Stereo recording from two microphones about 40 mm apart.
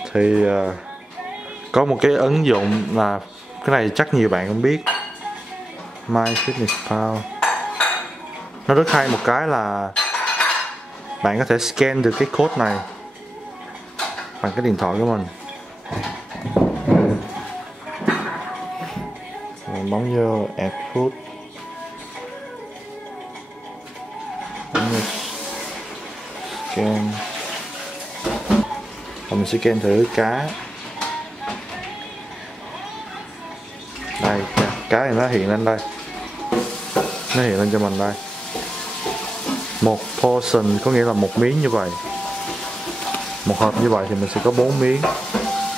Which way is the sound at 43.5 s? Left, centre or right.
Right.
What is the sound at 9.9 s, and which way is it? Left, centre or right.
Clink, left.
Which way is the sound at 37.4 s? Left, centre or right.
Centre.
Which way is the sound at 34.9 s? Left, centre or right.
Centre.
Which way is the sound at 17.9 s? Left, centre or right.
Centre.